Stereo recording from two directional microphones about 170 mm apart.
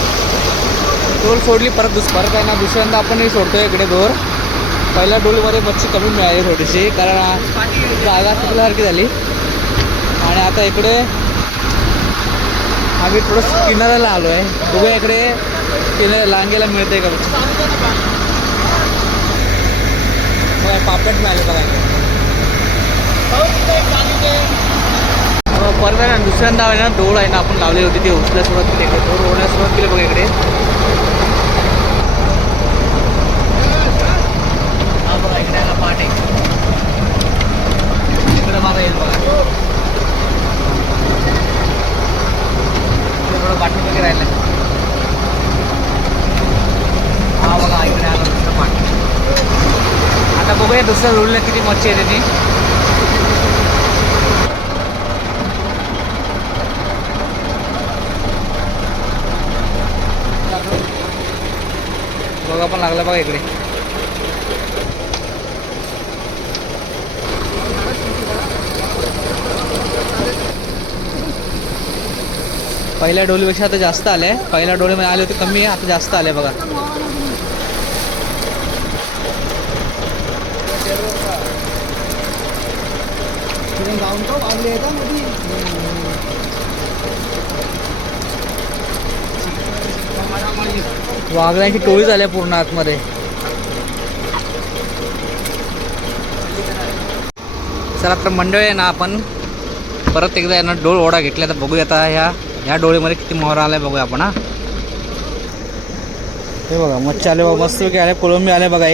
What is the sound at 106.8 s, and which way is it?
Speech, 25° right (ahead or behind).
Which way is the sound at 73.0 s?
30° left (ahead or behind).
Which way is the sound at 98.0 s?
10° right (ahead or behind).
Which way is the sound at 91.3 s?
15° left (ahead or behind).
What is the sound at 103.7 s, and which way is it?
Speech, 15° left (ahead or behind).